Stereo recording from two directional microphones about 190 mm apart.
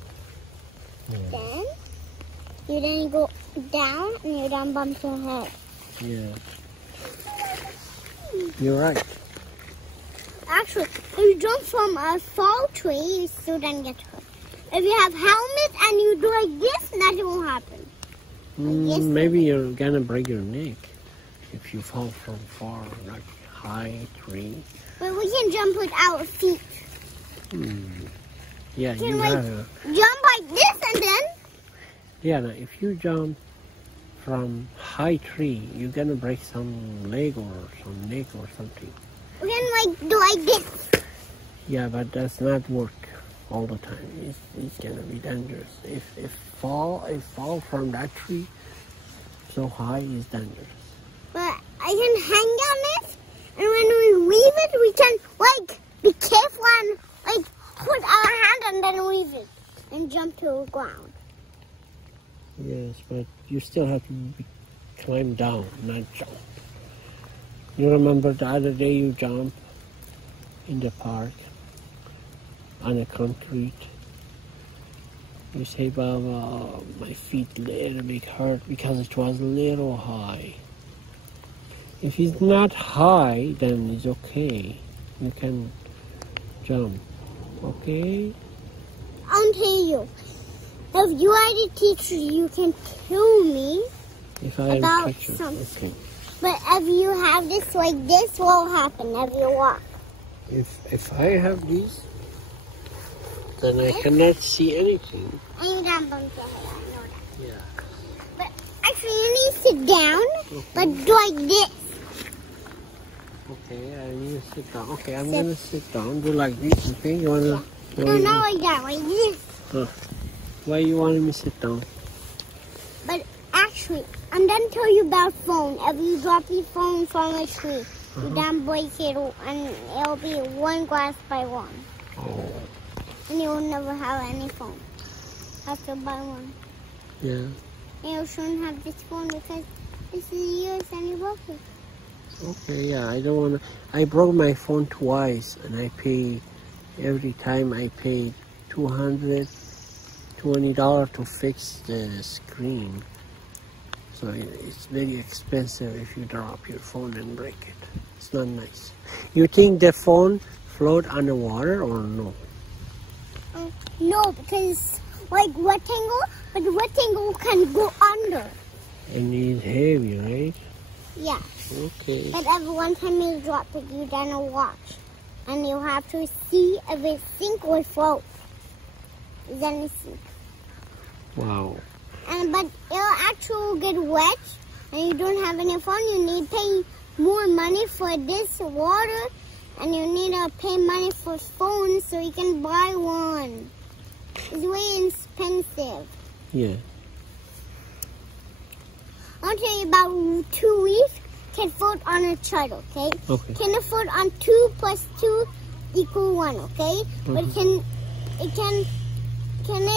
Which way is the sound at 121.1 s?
15° right (ahead or behind).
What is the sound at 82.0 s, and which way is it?
Speech, 30° right (ahead or behind).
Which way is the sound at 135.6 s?
10° right (ahead or behind).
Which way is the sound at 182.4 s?
15° right (ahead or behind).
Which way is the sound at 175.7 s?
10° right (ahead or behind).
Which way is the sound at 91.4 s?
20° right (ahead or behind).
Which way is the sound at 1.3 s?
25° right (ahead or behind).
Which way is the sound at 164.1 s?
15° right (ahead or behind).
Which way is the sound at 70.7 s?
30° right (ahead or behind).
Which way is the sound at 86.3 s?
30° right (ahead or behind).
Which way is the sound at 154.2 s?
15° right (ahead or behind).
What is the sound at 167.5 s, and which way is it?
A child's voice, 15° right (ahead or behind).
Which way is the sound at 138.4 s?
10° right (ahead or behind).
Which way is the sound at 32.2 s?
5° right (ahead or behind).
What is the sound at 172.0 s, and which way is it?
Speech, 25° right (ahead or behind).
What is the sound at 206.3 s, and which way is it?
A child's voice, 10° right (ahead or behind).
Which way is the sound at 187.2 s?
10° right (ahead or behind).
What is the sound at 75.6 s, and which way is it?
Speech, 35° right (ahead or behind).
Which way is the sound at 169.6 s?
45° right (ahead or behind).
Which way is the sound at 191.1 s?
15° right (ahead or behind).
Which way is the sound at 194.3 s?
35° right (ahead or behind).